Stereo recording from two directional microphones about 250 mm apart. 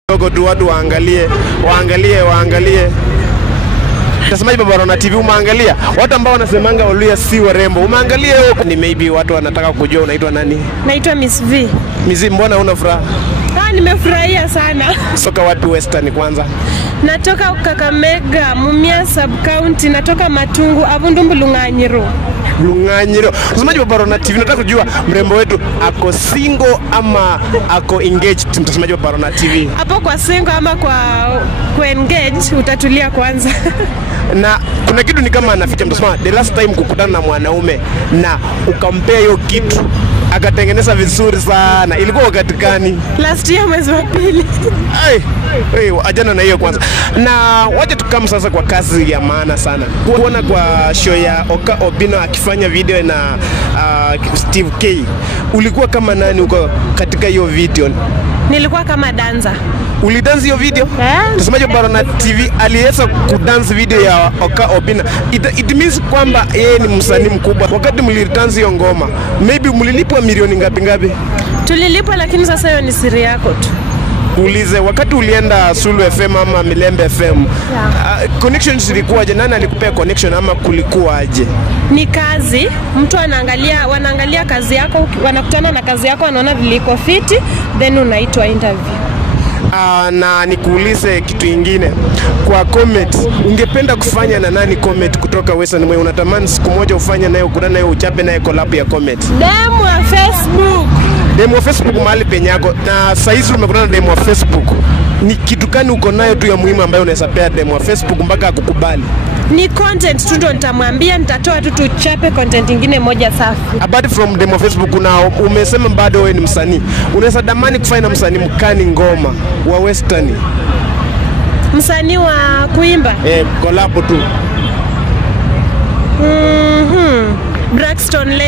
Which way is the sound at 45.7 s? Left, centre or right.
Right.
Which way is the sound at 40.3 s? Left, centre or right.
Right.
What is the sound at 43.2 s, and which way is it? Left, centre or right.
Speech, right.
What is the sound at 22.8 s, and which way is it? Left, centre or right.
Speech, right.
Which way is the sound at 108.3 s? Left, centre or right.
Right.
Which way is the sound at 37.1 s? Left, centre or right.
Right.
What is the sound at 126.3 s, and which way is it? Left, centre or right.
Music, right.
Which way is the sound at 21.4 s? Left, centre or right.
Right.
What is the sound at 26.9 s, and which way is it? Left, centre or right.
Speech, right.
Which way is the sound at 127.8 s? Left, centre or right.
Right.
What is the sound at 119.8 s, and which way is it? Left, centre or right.
Speech, right.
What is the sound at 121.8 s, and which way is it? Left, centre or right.
A man's voice, right.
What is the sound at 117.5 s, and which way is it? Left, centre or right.
A man's voice, right.